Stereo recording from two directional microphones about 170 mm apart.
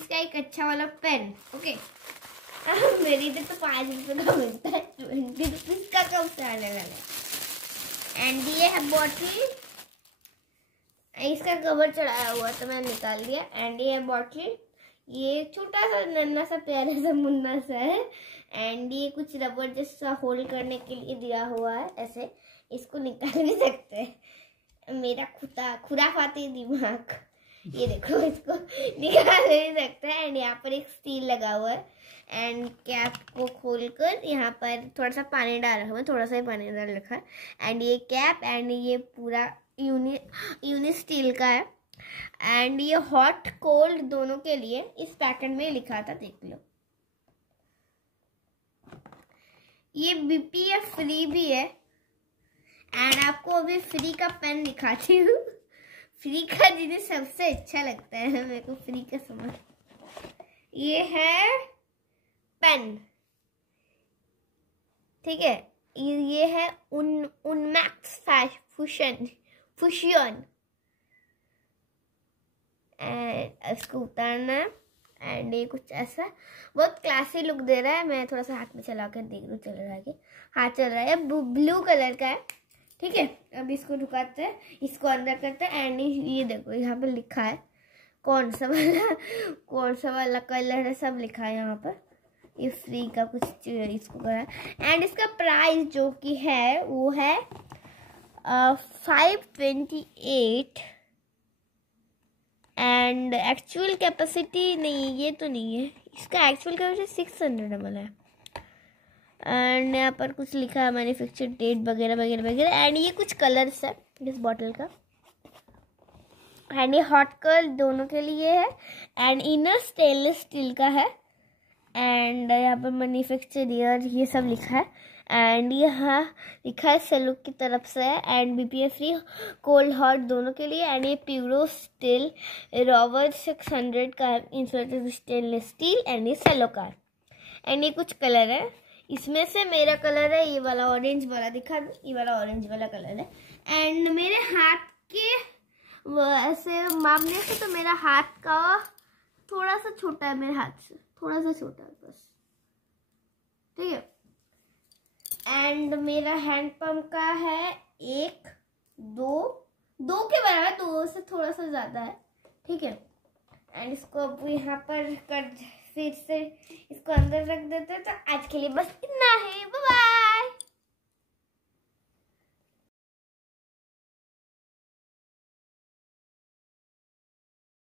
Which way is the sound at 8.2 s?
60° right (ahead or behind).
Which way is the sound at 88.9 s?
60° right (ahead or behind).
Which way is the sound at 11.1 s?
45° right (ahead or behind).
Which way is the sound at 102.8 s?
30° left (ahead or behind).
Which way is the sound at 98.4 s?
30° right (ahead or behind).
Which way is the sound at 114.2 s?
10° right (ahead or behind).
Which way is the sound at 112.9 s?
45° left (ahead or behind).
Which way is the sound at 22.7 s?
35° right (ahead or behind).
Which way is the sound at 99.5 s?
5° left (ahead or behind).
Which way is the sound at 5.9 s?
40° right (ahead or behind).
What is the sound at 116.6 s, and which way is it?
A woman's voice, 10° right (ahead or behind).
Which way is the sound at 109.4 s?
25° left (ahead or behind).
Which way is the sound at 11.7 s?
25° right (ahead or behind).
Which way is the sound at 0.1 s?
50° right (ahead or behind).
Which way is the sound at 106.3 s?
40° left (ahead or behind).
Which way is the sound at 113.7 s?
25° left (ahead or behind).